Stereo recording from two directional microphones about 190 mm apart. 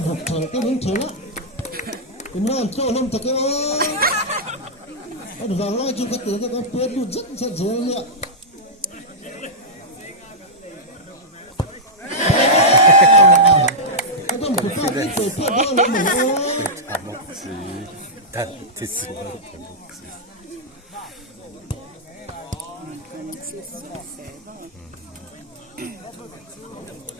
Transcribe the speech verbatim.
Thật thằng cái hướng chơi đó. Cái nó chỗ lông thật cái đó. Anh vào nói chung cái tiếng nó có luôn rất rất dễ nhẹ. Anh không phải cái tuổi tuổi đó là mình thôi. Thật thật sự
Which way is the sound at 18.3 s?
15° right (ahead or behind).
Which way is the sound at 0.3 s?
35° left (ahead or behind).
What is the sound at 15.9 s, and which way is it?
Speech, 45° left (ahead or behind).